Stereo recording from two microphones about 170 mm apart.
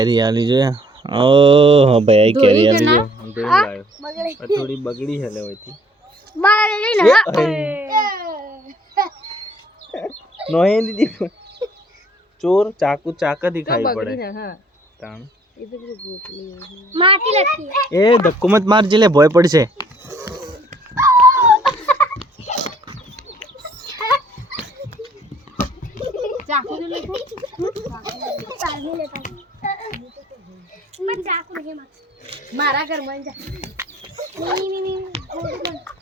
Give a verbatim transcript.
કેરી આલી જોઈએ. ઓહો ભાઈ કેરી આલી જો થોડી બગડી છે લે હોયથી બગડી ને નોહે દીદી ચોર ચાકુ ચાકા દિખાઈ પડે હા તાણ માટી લખી એ ધક્કો મત માર જલે ભય પડશે. ચાકુ લે કો ચાકુ લે મત ચાકુ લે મારા ઘર માં જા ની ની ની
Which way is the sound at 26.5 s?
45° right (ahead or behind).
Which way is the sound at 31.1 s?
40° right (ahead or behind).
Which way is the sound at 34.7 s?
65° right (ahead or behind).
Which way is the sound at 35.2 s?
70° right (ahead or behind).